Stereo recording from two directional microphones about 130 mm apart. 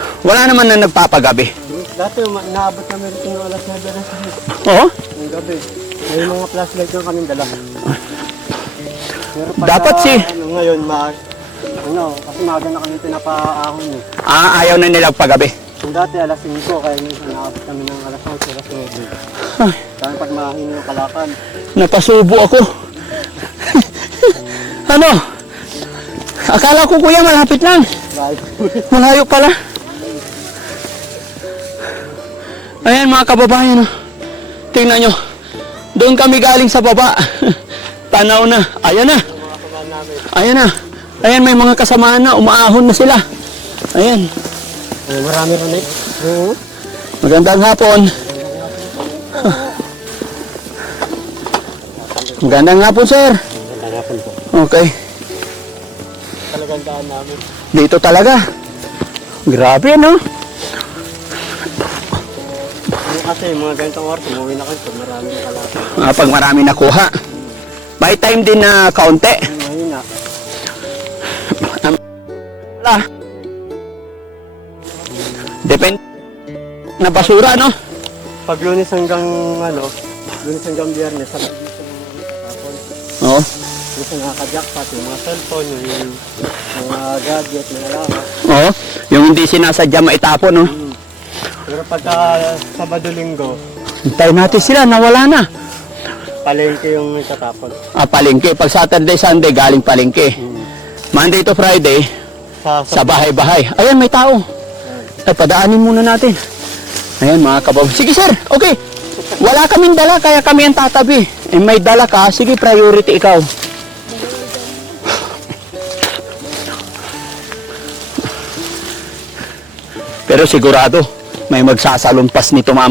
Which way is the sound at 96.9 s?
45° right (ahead or behind).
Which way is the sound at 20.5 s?
20° right (ahead or behind).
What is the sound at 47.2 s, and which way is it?
A man's voice, 35° right (ahead or behind).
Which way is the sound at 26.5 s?
35° right (ahead or behind).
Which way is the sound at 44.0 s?
55° right (ahead or behind).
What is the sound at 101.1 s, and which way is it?
A man's voice, 20° right (ahead or behind).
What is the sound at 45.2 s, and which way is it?
Speech, 15° right (ahead or behind).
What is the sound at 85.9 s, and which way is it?
Speech, 10° right (ahead or behind).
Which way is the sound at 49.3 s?
40° right (ahead or behind).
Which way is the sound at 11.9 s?
5° right (ahead or behind).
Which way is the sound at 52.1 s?
50° left (ahead or behind).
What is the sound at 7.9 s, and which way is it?
Speech, 15° right (ahead or behind).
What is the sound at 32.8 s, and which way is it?
A man's voice, centre (ahead or behind).